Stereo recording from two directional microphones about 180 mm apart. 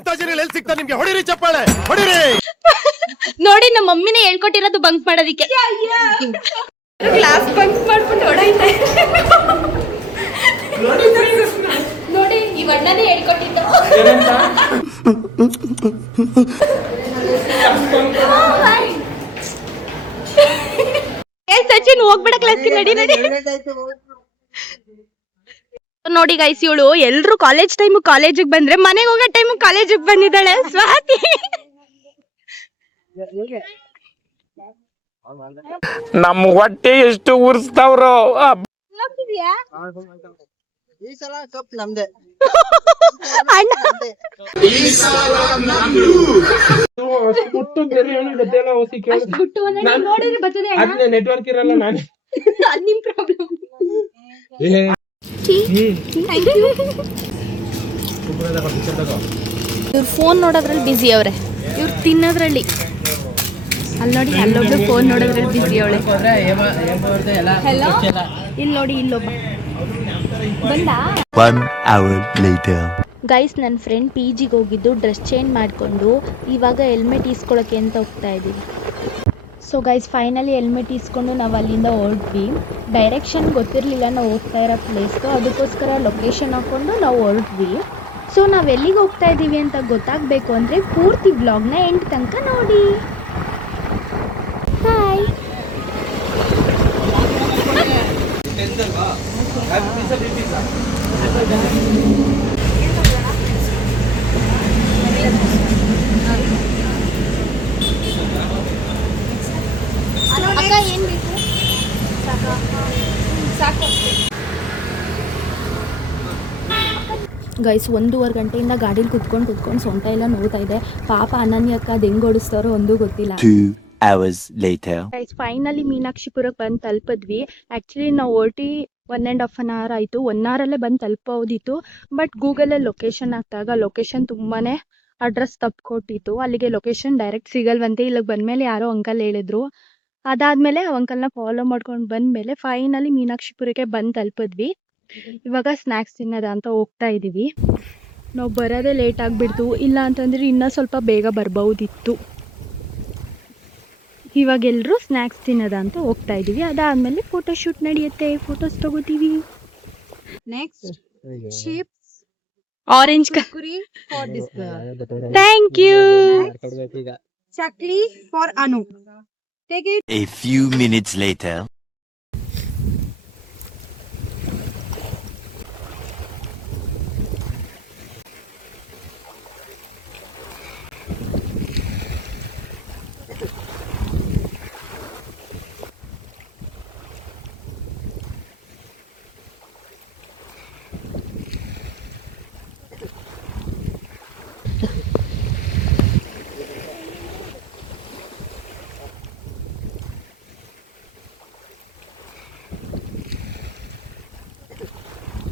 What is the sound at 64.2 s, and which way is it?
Speech, 5° left (ahead or behind).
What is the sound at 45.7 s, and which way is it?
Chuckle, centre (ahead or behind).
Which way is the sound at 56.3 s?
Centre (ahead or behind).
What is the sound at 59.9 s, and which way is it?
Speech, 40° right (ahead or behind).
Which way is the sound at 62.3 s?
Centre (ahead or behind).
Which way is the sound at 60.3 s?
20° right (ahead or behind).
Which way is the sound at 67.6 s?
60° right (ahead or behind).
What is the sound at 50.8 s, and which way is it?
A man's voice, 75° left (ahead or behind).